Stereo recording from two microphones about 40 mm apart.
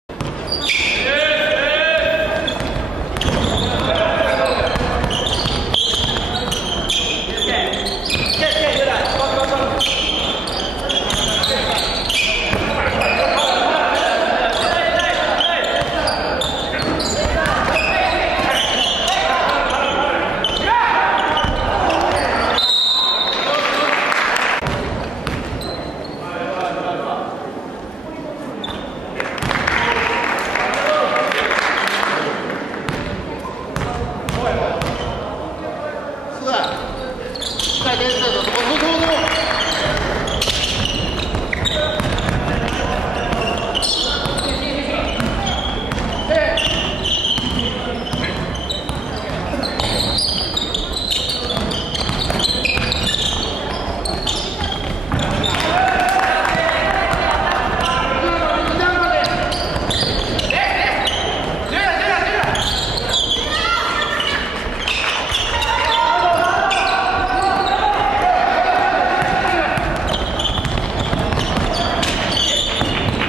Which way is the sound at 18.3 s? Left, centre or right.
Centre.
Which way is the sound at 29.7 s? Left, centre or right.
Left.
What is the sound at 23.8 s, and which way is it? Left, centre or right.
Applause, left.